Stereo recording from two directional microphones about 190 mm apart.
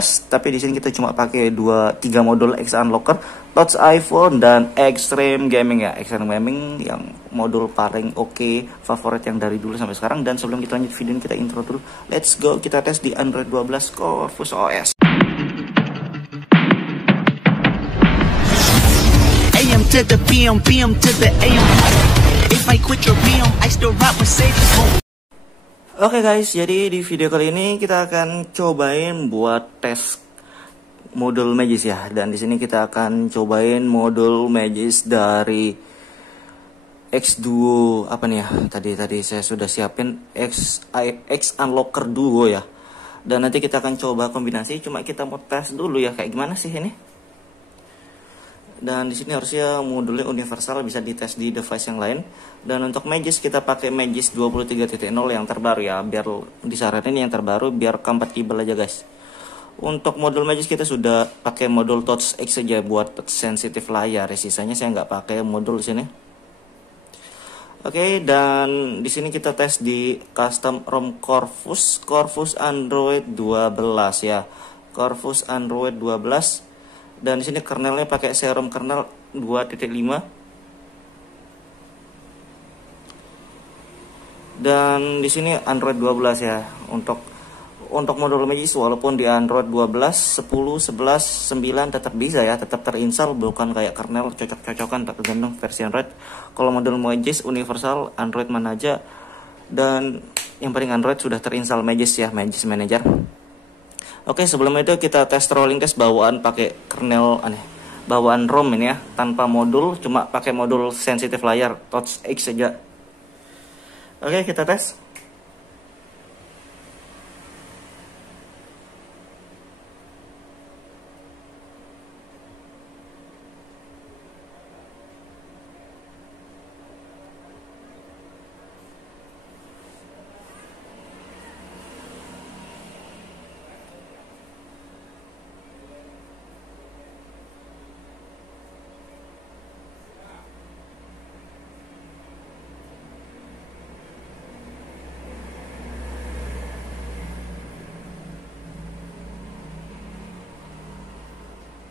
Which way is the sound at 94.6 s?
Centre (ahead or behind).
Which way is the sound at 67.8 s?
20° left (ahead or behind).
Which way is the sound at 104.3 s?
30° left (ahead or behind).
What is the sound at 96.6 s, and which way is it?
Speech, 15° left (ahead or behind).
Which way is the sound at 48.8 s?
20° left (ahead or behind).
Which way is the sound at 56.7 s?
25° left (ahead or behind).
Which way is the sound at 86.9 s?
10° left (ahead or behind).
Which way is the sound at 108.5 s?
5° left (ahead or behind).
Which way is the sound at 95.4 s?
20° right (ahead or behind).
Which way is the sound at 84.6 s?
25° left (ahead or behind).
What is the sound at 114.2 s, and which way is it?
Speech, 5° right (ahead or behind).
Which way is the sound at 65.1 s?
25° left (ahead or behind).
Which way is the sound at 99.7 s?
15° left (ahead or behind).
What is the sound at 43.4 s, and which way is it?
Speech, 25° left (ahead or behind).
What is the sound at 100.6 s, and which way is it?
Speech, 5° left (ahead or behind).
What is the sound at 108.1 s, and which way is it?
Speech, 5° left (ahead or behind).